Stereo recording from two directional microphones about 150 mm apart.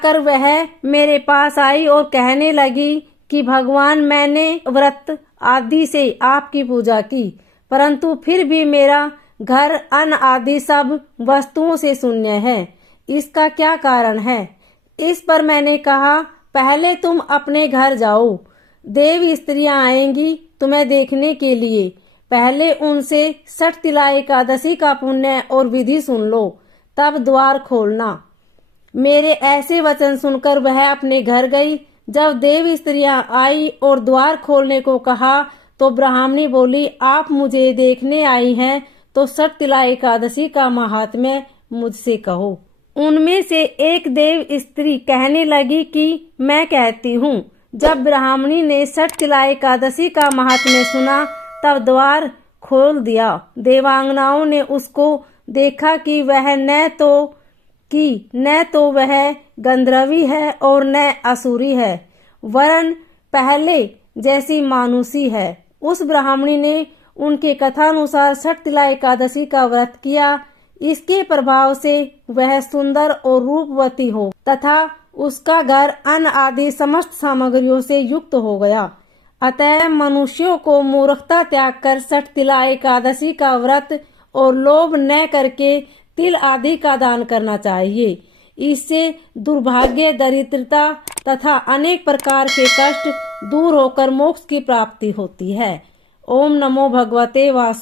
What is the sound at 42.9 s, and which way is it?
Speech, centre (ahead or behind).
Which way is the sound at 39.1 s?
30° left (ahead or behind).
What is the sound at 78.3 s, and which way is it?
Speech, 30° left (ahead or behind).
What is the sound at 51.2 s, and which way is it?
Music, centre (ahead or behind).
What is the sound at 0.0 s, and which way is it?
Speech, 30° left (ahead or behind).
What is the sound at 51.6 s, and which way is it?
A woman's voice, 15° left (ahead or behind).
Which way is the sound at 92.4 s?
Centre (ahead or behind).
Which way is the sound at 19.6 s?
25° left (ahead or behind).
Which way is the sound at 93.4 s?
30° left (ahead or behind).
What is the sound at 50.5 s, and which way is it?
Bell, centre (ahead or behind).